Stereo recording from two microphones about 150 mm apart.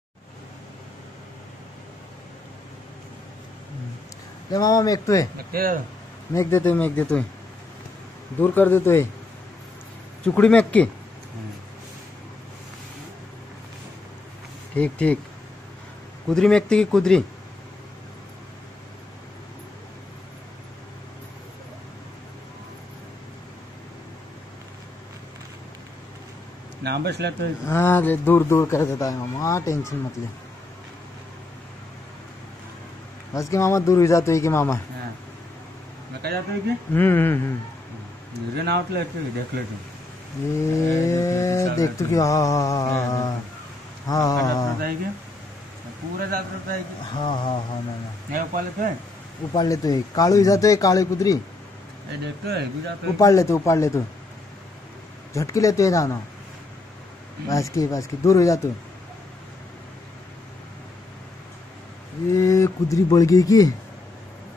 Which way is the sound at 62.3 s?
20° left (ahead or behind).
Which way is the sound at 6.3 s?
15° left (ahead or behind).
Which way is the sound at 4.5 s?
25° left (ahead or behind).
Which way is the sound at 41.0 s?
20° left (ahead or behind).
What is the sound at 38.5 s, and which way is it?
Speech, 90° right.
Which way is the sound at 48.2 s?
65° right (ahead or behind).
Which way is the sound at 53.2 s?
20° left (ahead or behind).